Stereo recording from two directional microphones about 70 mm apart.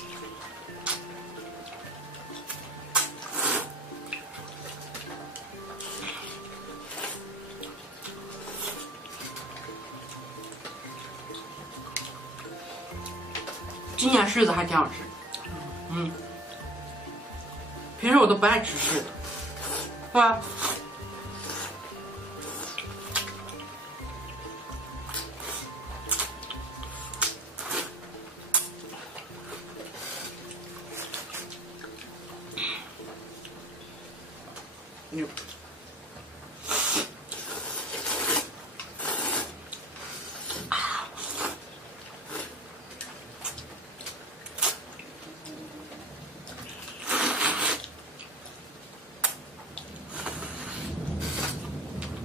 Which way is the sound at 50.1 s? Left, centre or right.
Centre.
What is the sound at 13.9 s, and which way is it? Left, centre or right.
Speech, centre.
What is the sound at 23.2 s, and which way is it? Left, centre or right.
Music, centre.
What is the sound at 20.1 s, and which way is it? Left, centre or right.
Speech, centre.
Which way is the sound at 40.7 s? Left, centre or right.
Centre.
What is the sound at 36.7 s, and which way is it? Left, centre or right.
Hiss, centre.